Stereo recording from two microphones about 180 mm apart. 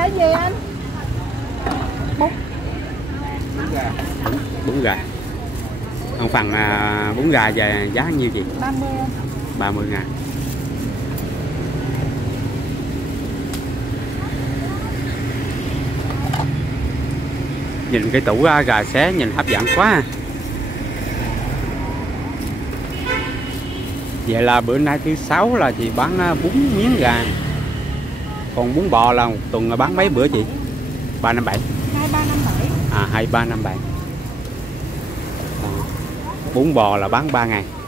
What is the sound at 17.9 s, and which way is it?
Speech, 5° left (ahead or behind).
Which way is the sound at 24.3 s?
5° right (ahead or behind).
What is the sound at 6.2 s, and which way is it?
Speech, 20° left (ahead or behind).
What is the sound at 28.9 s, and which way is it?
Speech, 15° right (ahead or behind).